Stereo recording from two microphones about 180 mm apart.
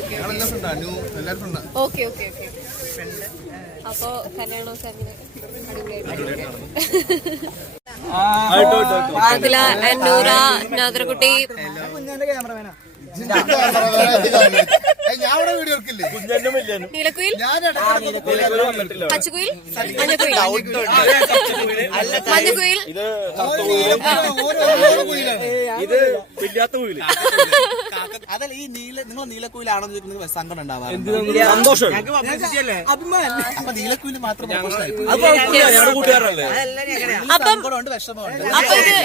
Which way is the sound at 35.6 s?
30° right (ahead or behind).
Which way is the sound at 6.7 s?
25° right (ahead or behind).